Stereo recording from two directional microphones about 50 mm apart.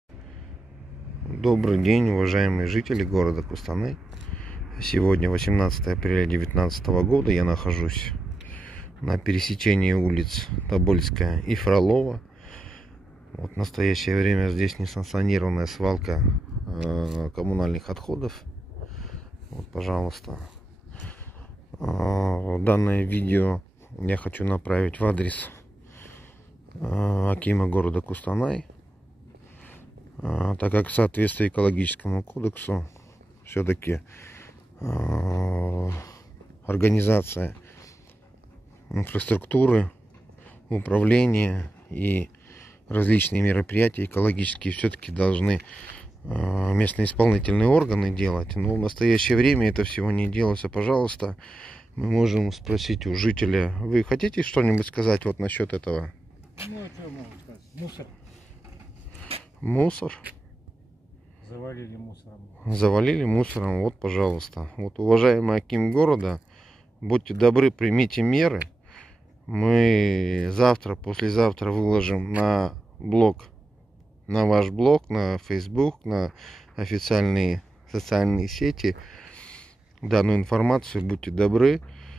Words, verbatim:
Добрый день, уважаемые жители города Кустанай. Сегодня восемнадцатое апреля две тысячи девятнадцатого года. Я нахожусь на пересечении улиц Тобольская и Фролова. Вот в настоящее время здесь несанкционированная свалка э, коммунальных отходов. Вот, пожалуйста. Э, данное видео я хочу направить в адрес э, акима города Кустанай, э, так как в соответствии экологическому кодексу все-таки э, организация инфраструктуры, управления и различные мероприятия экологические все-таки должны э, местные исполнительные органы делать. Но в настоящее время это всего не делается. Пожалуйста, мы можем спросить у жителя: вы хотите что-нибудь сказать вот насчет этого? Ну, а что могу сказать? Мусор. Мусор? Завалили мусором. Завалили мусором. Вот, пожалуйста. Вот, уважаемый аким города, будьте добры, примите меры. Мы завтра, послезавтра выложим на блог, на ваш блог, на Facebook, на официальные социальные сети данную информацию. Будьте добры,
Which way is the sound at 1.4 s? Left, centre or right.
Centre.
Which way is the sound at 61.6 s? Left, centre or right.
Left.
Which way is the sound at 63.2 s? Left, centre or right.
Left.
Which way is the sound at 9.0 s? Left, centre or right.
Centre.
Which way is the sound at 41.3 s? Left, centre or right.
Left.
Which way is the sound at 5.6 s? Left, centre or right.
Centre.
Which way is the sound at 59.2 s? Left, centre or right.
Left.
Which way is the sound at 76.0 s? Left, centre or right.
Centre.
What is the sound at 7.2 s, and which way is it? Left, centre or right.
Speech, centre.